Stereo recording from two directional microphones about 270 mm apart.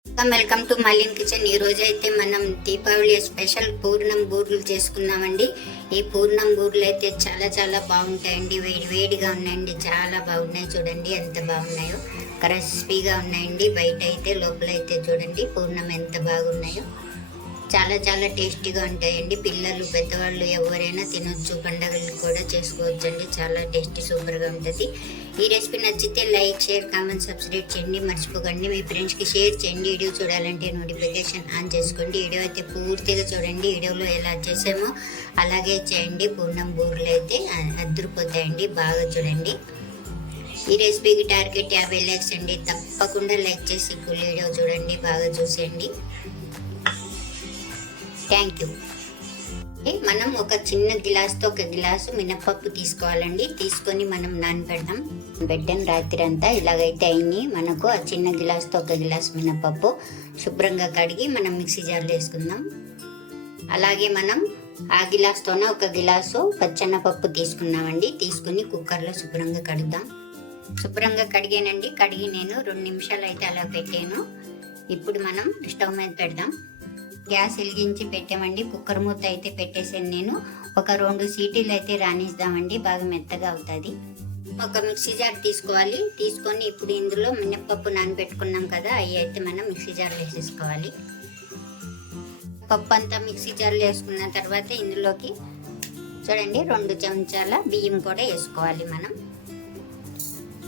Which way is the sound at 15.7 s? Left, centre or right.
Left.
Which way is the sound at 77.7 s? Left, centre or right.
Left.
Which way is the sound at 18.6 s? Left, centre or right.
Left.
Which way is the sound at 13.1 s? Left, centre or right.
Left.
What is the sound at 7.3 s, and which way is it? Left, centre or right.
Speech, left.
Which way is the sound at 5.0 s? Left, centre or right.
Left.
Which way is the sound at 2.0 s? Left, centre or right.
Left.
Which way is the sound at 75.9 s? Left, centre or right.
Left.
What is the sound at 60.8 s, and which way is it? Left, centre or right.
A woman's voice, left.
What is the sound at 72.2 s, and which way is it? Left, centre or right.
A woman's voice, left.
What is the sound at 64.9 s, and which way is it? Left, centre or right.
A woman's voice, left.